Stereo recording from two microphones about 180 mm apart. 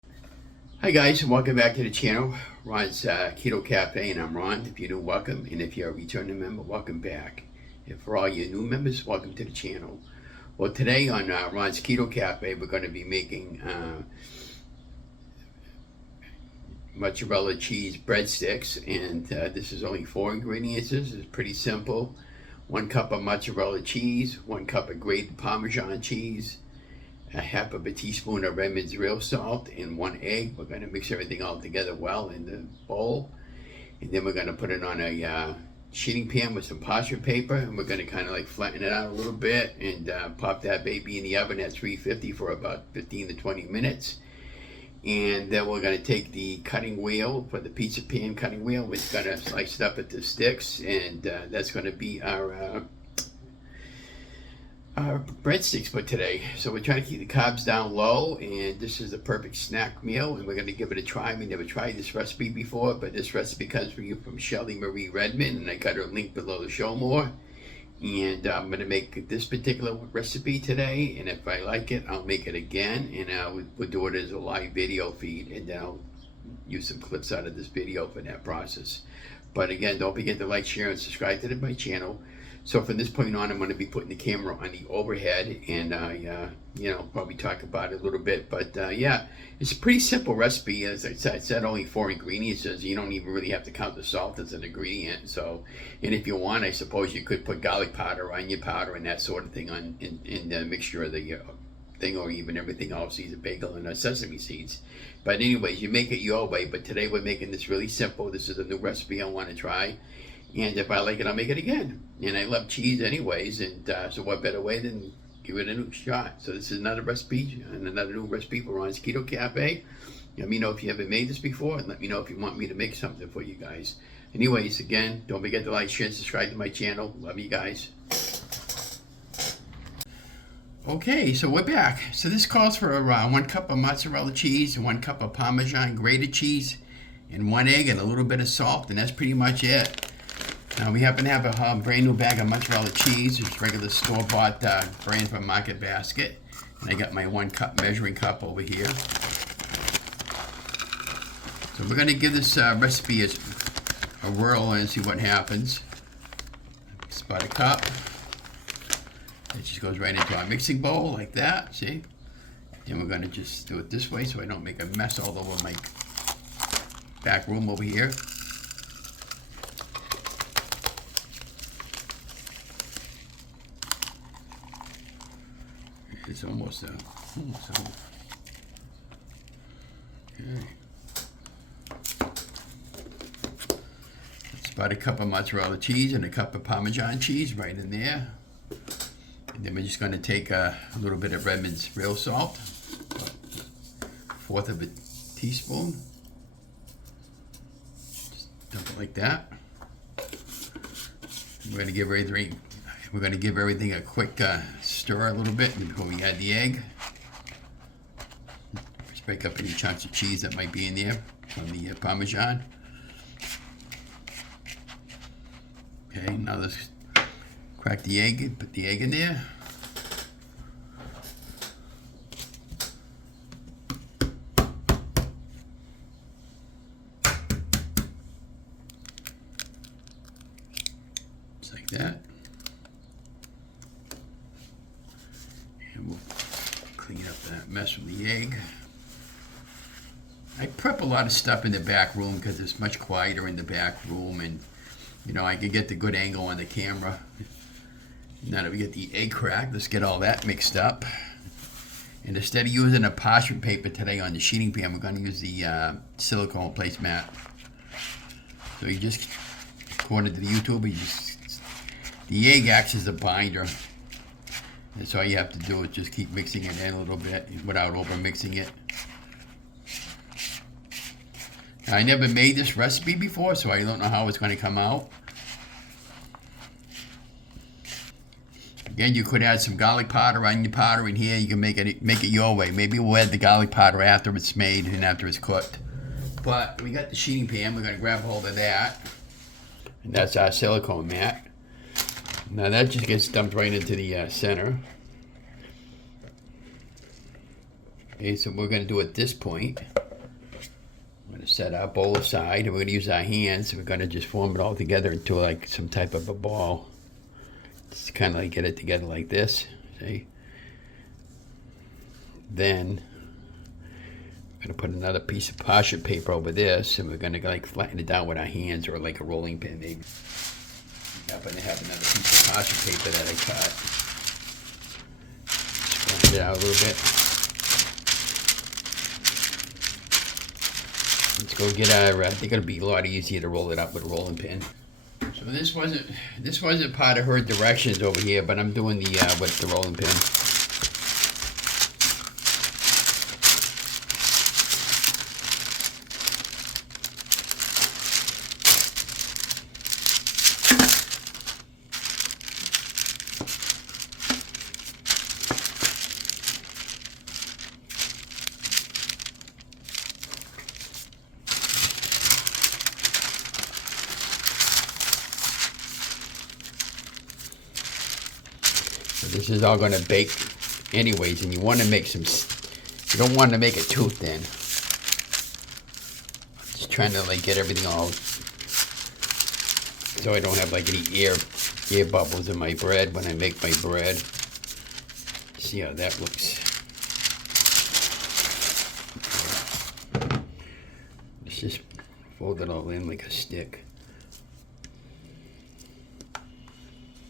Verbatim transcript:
Hi guys, and welcome back to the channel. Ron's uh, Keto Cafe, and I'm Ron. If you're new, welcome, and if you're a returning member, welcome back. And for all you new members, welcome to the channel. Well, today on uh, Ron's Keto Cafe, we're going to be making uh, mozzarella cheese breadsticks, and uh, this is only four ingredients. This is pretty simple. One cup of mozzarella cheese, one cup of grated Parmesan cheese, a half of a teaspoon of Redmond's real salt, and one egg. We're going to mix everything all together well in the bowl, and then we're going to put it on a uh, sheeting pan with some parchment paper, and we're going to kind of like flatten it out a little bit and uh, pop that baby in the oven at three fifty for about fifteen to twenty minutes. And then we're going to take the cutting wheel for the pizza pan cutting wheel. We're going to slice it up into sticks, and uh, that's going to be our uh, Uh, breadsticks for today. So we're trying to keep the carbs down low, and this is the perfect snack meal, and we're going to give it a try. We never tried this recipe before, but this recipe comes from you from Shelly Marie Redmond, and I got her link below to show more. And uh, I'm going to make this particular recipe today, and if I like it, I'll make it again, and uh, we'll do it as a live video feed, and then I'll use some clips out of this video for that process. But again, don't forget to like, share, and subscribe to my channel. So from this point on, I'm going to be putting the camera on the overhead, and I, uh, you know, probably talk about it a little bit. But uh, yeah, it's a pretty simple recipe. As I said, I said only four ingredients. So you don't even really have to count the salt as an ingredient. So, and if you want, I suppose you could put garlic powder, onion powder, and that sort of thing on in, in the mixture of the uh, thing, or even everything else, either bagel and uh, sesame seeds. But anyways, you make it your way. But today we're making this really simple. This is a new recipe I want to try. And if I like it, I'll make it again. And I love cheese anyways, and uh, so what better way than give it a new shot. So this is another recipe, and another new recipe for Ron's Keto Cafe. Let me know if you haven't made this before, and let me know if you want me to make something for you guys. Anyways, again, don't forget to like, share, and subscribe to my channel. Love you guys. Okay, so we're back. So this calls for uh, one cup of mozzarella cheese, one cup of Parmesan grated cheese, and one egg, and a little bit of salt, and that's pretty much it. Now we happen to have a um, brand new bag of mozzarella cheese. It's regular store-bought uh, brand from Market Basket. And I got my one cup measuring cup over here. So we're going to give this uh, recipe a, a whirl and see what happens. It's about a cup. It just goes right into our mixing bowl like that, see? Then we're going to just do it this way so I don't make a mess all over my back room over here. It's almost, uh, almost over. Okay. It's about a cup of mozzarella cheese and a cup of Parmesan cheese right in there. And then we're just going to take a, a little bit of Redmond's real salt, a fourth of a teaspoon. Just dump it like that. We're going to give everything. We're going to give everything a quick uh, stir a little bit before we add the egg. Let's break up any chunks of cheese that might be in there from the uh, Parmesan. Okay, now let's crack the egg and put the egg in there. Just like that. And we'll clean up that mess from the egg. I prep a lot of stuff in the back room because it's much quieter in the back room, and you know, I can get the good angle on the camera. Now that we get the egg cracked, let's get all that mixed up. And instead of using a parchment paper today on the sheeting pan, we're going to use the uh, silicone placemat. So you just, according to the YouTube, you just, the egg acts as a binder. That's all you have to do is just keep mixing it in a little bit without over mixing it. I never made this recipe before, so I don't know how it's going to come out. Again, you could add some garlic powder on your powder in here. You can make it make it your way. Maybe we'll add the garlic powder after it's made and after it's cooked. But we got the sheeting pan. We're going to grab hold of that. And that's our silicone mat. Now that just gets dumped right into the uh, center. Okay, so we're going to do at this point. We're going to set our bowl aside, and we're going to use our hands. We're going to just form it all together into like some type of a ball. Just kind of like get it together like this. See? Then we're going to put another piece of parchment paper over this, and we're going to like flatten it down with our hands or like a rolling pin maybe. I'm going to have another piece of parchment paper that I cut. Just flatten it out a little bit. Let's go get our, I think it'll be a lot easier to roll it up with a rolling pin. So this wasn't, this wasn't part of her directions over here, but I'm doing the, uh, with the rolling pin. This is all going to bake anyways, and you want to make some, you don't want to make it too thin. Just trying to like get everything all, so I don't have like any air, air bubbles in my bread when I make my bread. See how that looks. Let's just fold it all in like a stick.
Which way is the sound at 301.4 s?
60° left (ahead or behind).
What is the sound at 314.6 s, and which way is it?
Speech, 40° left (ahead or behind).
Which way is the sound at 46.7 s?
5° left (ahead or behind).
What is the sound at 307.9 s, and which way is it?
Speech, 40° left (ahead or behind).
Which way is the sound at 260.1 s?
50° left (ahead or behind).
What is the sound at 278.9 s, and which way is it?
Speech, 55° left (ahead or behind).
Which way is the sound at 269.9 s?
5° right (ahead or behind).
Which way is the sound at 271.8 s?
55° left (ahead or behind).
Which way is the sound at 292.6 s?
35° left (ahead or behind).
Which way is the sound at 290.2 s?
45° left (ahead or behind).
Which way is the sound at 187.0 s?
65° left (ahead or behind).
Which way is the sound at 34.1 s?
5° left (ahead or behind).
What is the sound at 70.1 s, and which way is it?
Speech, 5° left (ahead or behind).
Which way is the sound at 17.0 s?
5° left (ahead or behind).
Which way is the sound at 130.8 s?
65° left (ahead or behind).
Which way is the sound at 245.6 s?
70° left (ahead or behind).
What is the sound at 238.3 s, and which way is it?
Speech, 60° left (ahead or behind).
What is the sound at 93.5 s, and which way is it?
Speech, 5° left (ahead or behind).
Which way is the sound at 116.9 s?
5° left (ahead or behind).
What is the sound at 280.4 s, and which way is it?
Speech, 60° left (ahead or behind).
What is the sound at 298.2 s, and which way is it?
Speech, 50° left (ahead or behind).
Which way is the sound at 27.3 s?
5° left (ahead or behind).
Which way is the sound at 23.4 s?
5° left (ahead or behind).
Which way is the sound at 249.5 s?
65° left (ahead or behind).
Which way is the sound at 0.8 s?
5° left (ahead or behind).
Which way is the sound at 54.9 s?
5° left (ahead or behind).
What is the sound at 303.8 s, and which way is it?
Speech, 45° left (ahead or behind).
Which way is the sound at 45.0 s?
Centre (ahead or behind).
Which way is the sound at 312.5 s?
45° left (ahead or behind).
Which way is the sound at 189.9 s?
70° left (ahead or behind).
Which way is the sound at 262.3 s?
55° left (ahead or behind).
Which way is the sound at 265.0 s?
55° left (ahead or behind).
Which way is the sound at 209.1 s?
55° left (ahead or behind).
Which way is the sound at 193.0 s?
30° left (ahead or behind).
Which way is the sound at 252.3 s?
60° left (ahead or behind).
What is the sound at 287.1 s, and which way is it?
Speech, 65° left (ahead or behind).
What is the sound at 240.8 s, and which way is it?
Speech, 65° left (ahead or behind).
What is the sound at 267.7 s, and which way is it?
Speech, 55° left (ahead or behind).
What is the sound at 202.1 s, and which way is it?
Speech, 60° left (ahead or behind).